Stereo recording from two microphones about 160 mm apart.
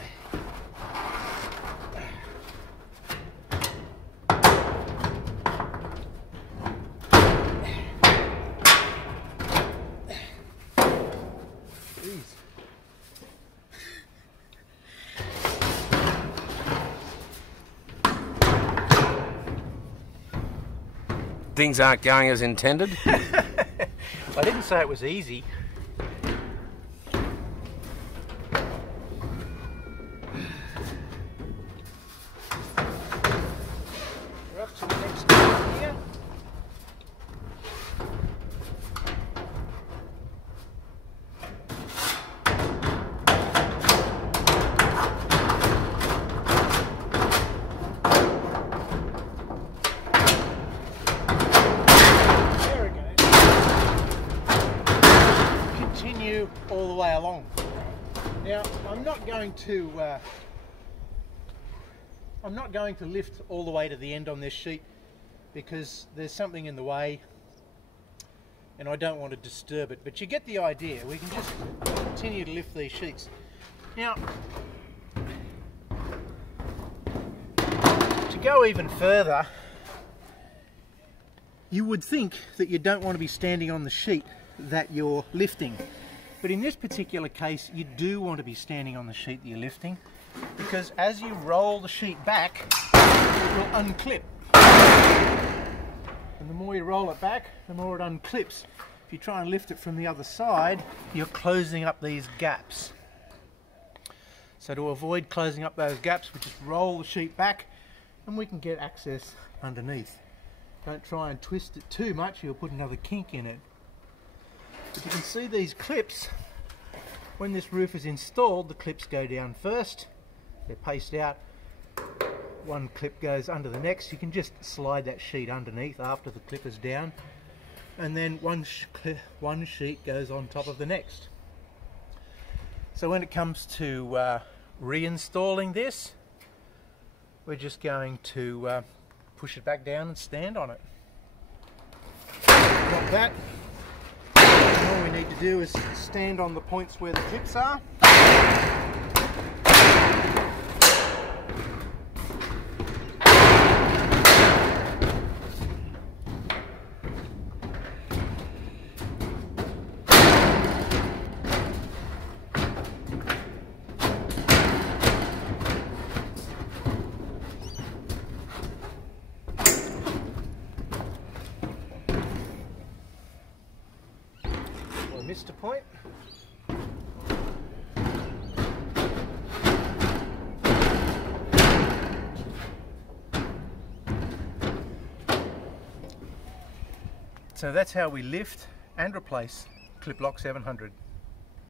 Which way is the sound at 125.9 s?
25° left (ahead or behind).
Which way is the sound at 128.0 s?
45° left (ahead or behind).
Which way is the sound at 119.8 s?
30° left (ahead or behind).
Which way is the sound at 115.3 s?
25° left (ahead or behind).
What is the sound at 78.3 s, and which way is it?
Speech, 5° right (ahead or behind).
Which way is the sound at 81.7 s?
15° left (ahead or behind).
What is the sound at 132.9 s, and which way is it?
Speech, 25° left (ahead or behind).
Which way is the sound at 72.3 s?
Centre (ahead or behind).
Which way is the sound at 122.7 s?
25° left (ahead or behind).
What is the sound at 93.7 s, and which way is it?
Speech, 40° left (ahead or behind).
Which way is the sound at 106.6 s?
15° left (ahead or behind).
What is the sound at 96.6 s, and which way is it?
Speech, 5° left (ahead or behind).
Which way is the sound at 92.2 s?
25° left (ahead or behind).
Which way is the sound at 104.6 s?
5° left (ahead or behind).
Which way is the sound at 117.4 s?
25° left (ahead or behind).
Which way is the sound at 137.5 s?
5° right (ahead or behind).